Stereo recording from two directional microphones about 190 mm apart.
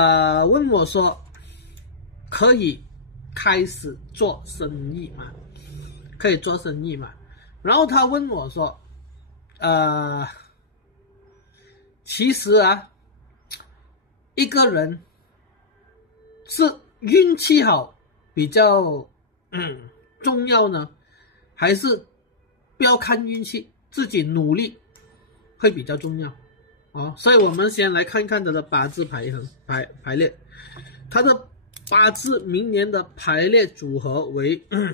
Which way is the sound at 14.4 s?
60° left (ahead or behind).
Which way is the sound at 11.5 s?
60° left (ahead or behind).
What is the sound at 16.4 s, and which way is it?
A woman's voice, 55° left (ahead or behind).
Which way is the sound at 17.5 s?
55° left (ahead or behind).